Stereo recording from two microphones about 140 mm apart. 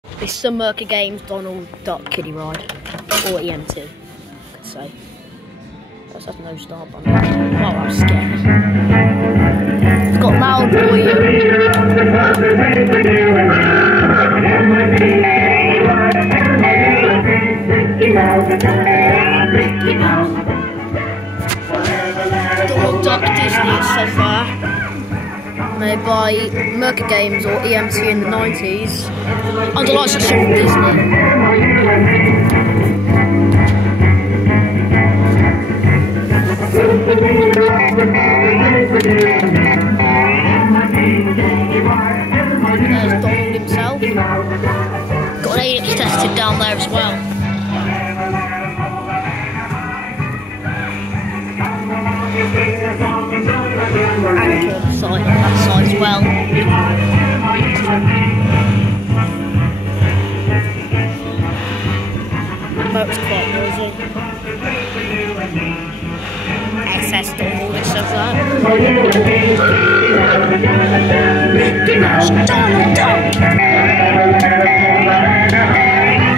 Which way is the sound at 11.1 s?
Centre (ahead or behind).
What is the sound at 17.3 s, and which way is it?
Music, centre (ahead or behind).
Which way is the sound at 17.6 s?
25° right (ahead or behind).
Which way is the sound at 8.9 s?
10° right (ahead or behind).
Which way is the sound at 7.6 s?
40° right (ahead or behind).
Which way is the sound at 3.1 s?
15° right (ahead or behind).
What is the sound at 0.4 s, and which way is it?
Speech, 30° right (ahead or behind).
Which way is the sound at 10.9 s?
25° right (ahead or behind).